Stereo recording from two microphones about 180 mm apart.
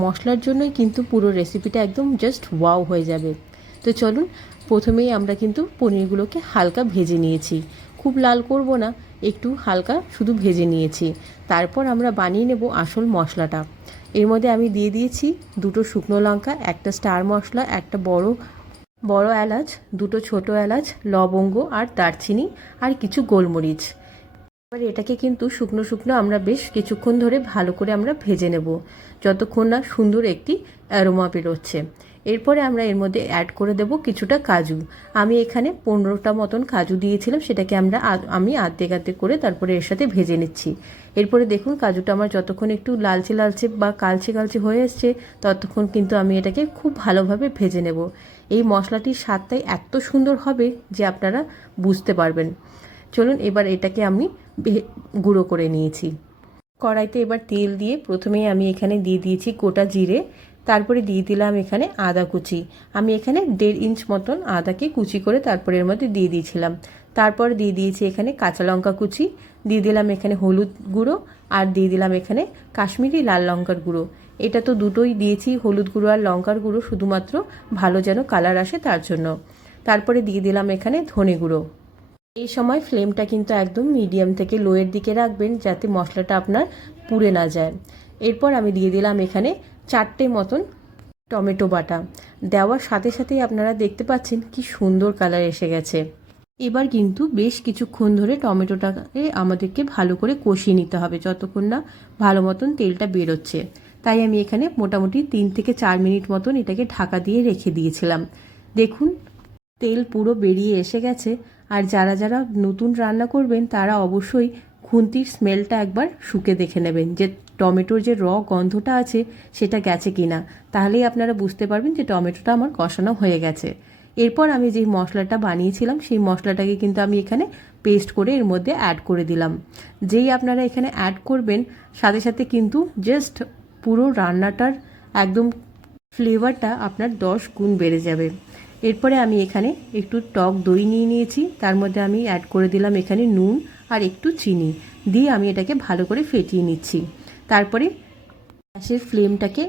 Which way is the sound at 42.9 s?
10° right (ahead or behind).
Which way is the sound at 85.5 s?
20° right (ahead or behind).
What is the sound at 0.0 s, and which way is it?
A woman's voice, 25° right (ahead or behind).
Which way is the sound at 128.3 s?
10° right (ahead or behind).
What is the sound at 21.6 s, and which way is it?
Speech, 10° right (ahead or behind).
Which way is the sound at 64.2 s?
10° right (ahead or behind).